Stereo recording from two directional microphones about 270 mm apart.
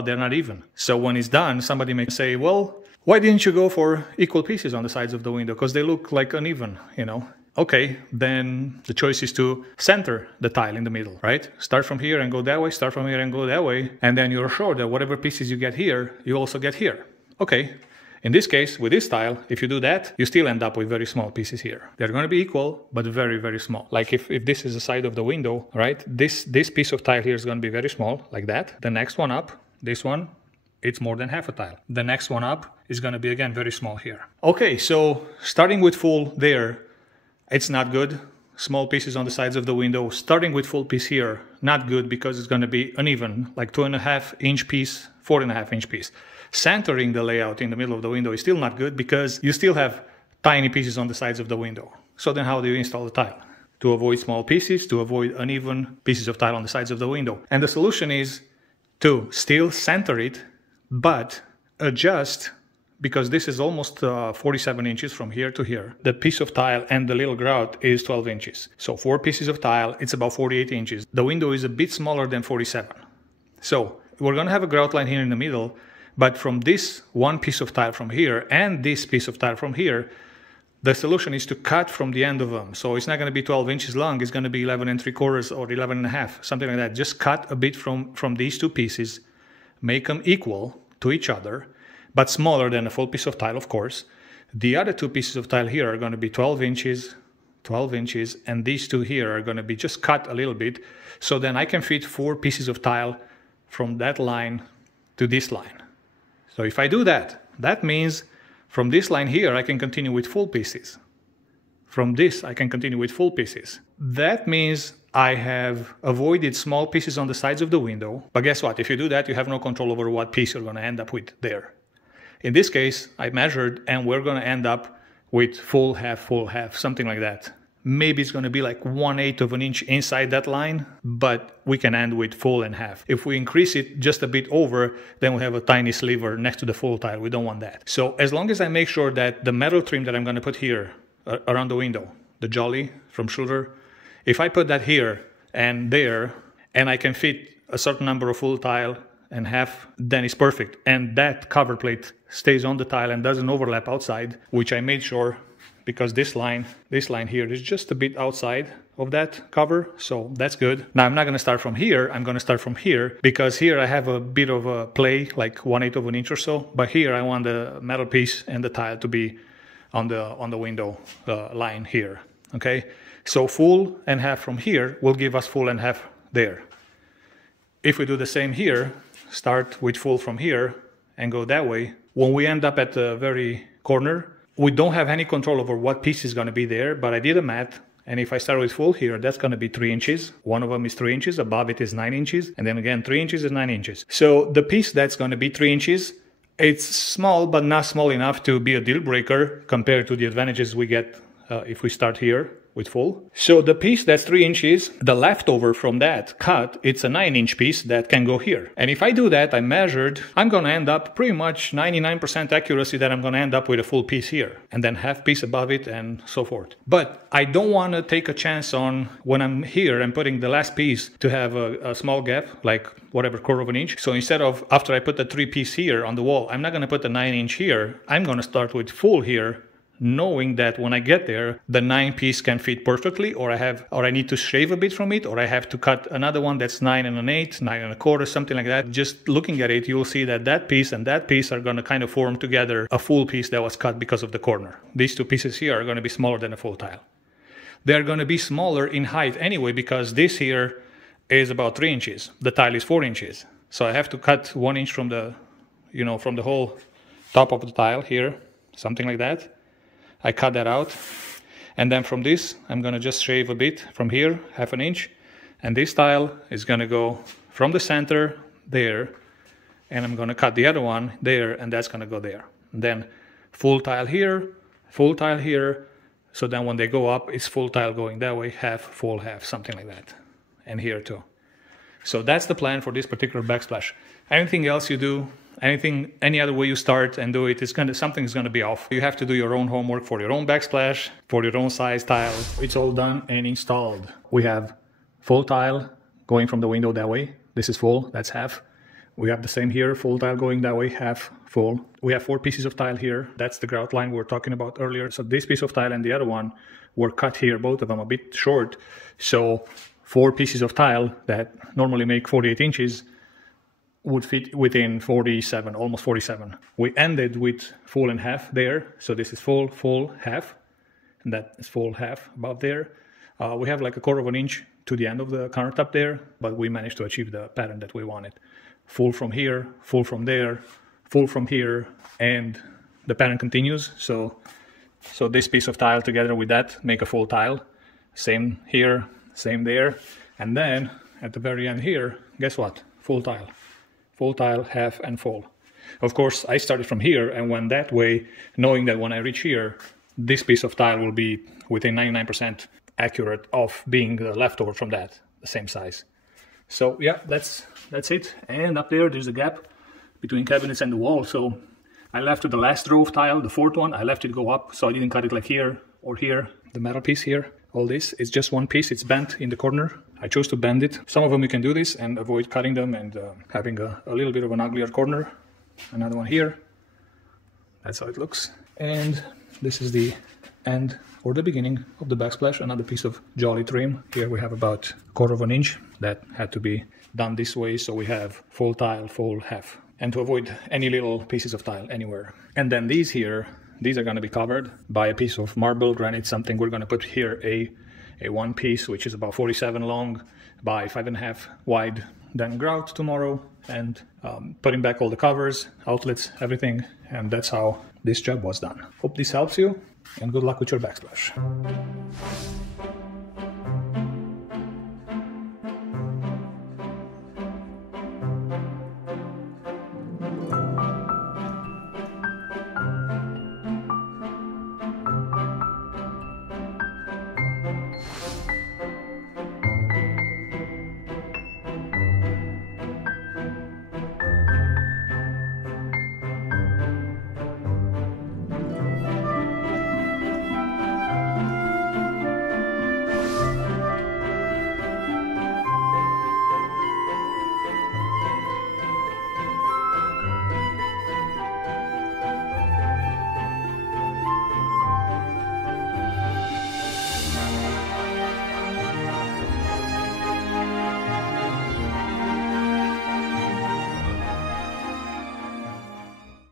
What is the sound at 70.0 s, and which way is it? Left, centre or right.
Speech, centre.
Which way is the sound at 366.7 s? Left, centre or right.
Centre.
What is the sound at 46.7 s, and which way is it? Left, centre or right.
Speech, centre.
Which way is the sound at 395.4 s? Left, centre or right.
Centre.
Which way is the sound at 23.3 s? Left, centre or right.
Centre.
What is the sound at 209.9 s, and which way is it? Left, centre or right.
A man's voice, centre.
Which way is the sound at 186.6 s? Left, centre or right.
Centre.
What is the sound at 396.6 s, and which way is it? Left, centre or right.
Speech, centre.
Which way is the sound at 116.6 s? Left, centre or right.
Centre.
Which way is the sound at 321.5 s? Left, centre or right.
Centre.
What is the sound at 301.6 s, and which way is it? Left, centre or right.
Speech, centre.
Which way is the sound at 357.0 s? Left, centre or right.
Centre.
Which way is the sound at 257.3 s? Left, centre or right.
Centre.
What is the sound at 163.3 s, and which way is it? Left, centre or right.
Speech, centre.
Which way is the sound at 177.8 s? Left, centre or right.
Centre.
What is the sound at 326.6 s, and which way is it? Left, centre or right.
A man's voice, centre.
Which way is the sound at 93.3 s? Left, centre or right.
Centre.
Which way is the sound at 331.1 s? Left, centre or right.
Centre.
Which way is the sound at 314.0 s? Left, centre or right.
Centre.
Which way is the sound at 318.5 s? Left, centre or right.
Centre.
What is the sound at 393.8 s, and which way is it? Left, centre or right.
Speech, left.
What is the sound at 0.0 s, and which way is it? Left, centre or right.
Speech, centre.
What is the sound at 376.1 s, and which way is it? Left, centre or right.
Speech, centre.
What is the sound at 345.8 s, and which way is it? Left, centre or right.
A man's voice, centre.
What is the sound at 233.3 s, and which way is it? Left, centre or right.
Speech, centre.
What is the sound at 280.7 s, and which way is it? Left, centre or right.
Speech, centre.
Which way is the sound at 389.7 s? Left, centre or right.
Centre.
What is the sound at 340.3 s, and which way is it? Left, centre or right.
A man's voice, centre.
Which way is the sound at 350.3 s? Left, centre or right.
Centre.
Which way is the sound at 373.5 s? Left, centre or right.
Centre.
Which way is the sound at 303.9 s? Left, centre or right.
Centre.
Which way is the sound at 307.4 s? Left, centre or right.
Centre.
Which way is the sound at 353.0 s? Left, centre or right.
Centre.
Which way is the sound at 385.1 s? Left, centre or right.
Centre.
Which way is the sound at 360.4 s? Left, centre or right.
Centre.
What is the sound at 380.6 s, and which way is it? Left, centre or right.
Speech, centre.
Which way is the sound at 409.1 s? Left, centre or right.
Centre.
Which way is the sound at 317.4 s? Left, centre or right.
Left.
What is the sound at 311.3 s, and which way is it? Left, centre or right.
A man's voice, centre.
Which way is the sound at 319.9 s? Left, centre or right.
Left.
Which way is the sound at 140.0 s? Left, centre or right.
Centre.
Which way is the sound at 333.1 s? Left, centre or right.
Centre.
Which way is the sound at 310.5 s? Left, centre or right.
Centre.